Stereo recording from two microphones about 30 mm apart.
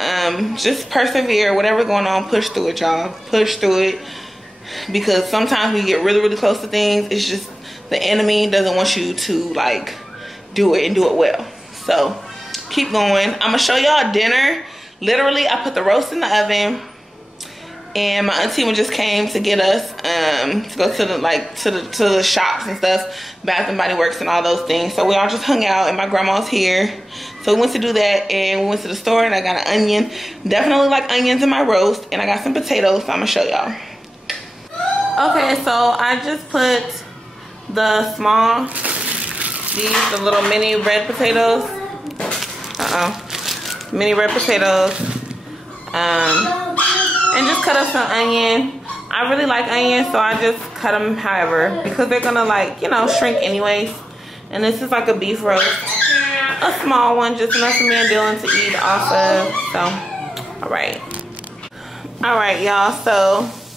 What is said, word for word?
Um, just persevere. Whatever's going on, push through it, y'all. Push through it. Because sometimes we get really, really close to things. It's just the enemy doesn't want you to, like, do it and do it well. So, keep going. I'm going to show y'all dinner. Literally, I put the roast in the oven. And my auntie just came to get us um, to go to the like to the to the shops and stuff, Bath and Body Works and all those things. So we all just hung out, and my grandma's here. So we went to do that, and we went to the store, and I got an onion. Definitely like onions in my roast, and I got some potatoes. So I'm gonna show y'all. Okay, so I just put the small, these the little mini red potatoes. Uh oh, mini red potatoes. Um. And just cut up some onion. I really like onions, so I just cut them however, because they're gonna, like, you know, shrink anyways. And this is like a beef roast, a small one, just enough for me and Dylan to eat off of. So, all right, all right, y'all. So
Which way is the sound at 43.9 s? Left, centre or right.
Centre.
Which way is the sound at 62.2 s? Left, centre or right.
Centre.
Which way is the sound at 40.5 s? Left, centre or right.
Centre.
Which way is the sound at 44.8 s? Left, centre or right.
Right.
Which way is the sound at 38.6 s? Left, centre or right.
Right.